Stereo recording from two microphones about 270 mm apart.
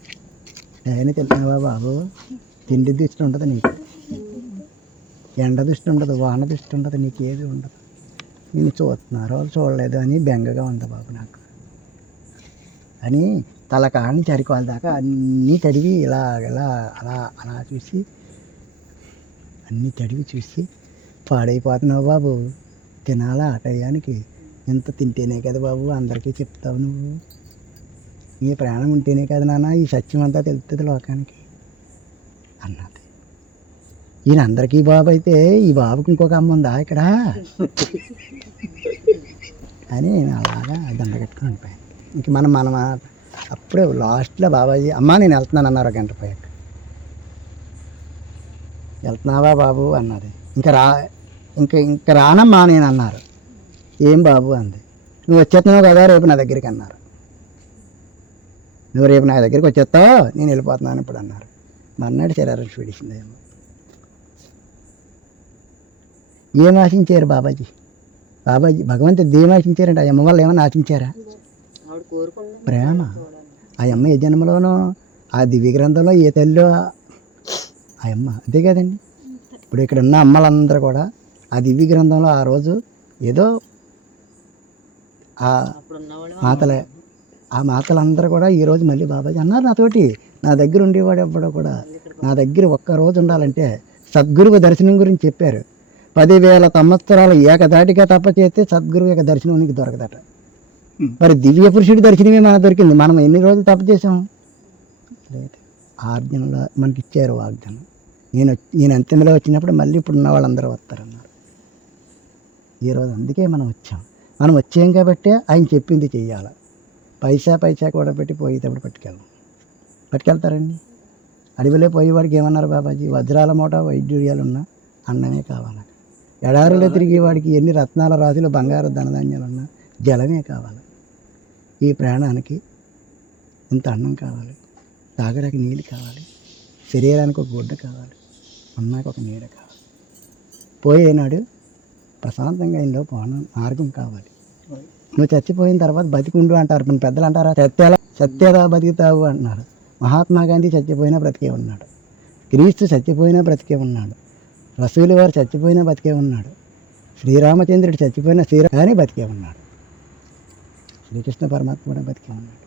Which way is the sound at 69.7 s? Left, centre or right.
Right.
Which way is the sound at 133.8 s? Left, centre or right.
Right.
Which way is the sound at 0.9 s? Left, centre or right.
Right.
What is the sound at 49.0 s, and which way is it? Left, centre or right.
A man's voice, right.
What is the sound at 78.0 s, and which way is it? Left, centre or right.
A man's voice, right.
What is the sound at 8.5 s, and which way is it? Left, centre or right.
Speech, right.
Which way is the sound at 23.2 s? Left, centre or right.
Right.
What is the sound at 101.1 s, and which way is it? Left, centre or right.
A man's voice, right.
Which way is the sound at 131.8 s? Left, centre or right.
Right.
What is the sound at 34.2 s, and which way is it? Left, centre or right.
Speech, right.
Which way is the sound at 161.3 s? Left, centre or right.
Right.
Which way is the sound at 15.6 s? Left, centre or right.
Right.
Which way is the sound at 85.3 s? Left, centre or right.
Right.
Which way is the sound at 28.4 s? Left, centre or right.
Right.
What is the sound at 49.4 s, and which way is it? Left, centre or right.
A man's voice, right.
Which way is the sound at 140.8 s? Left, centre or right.
Right.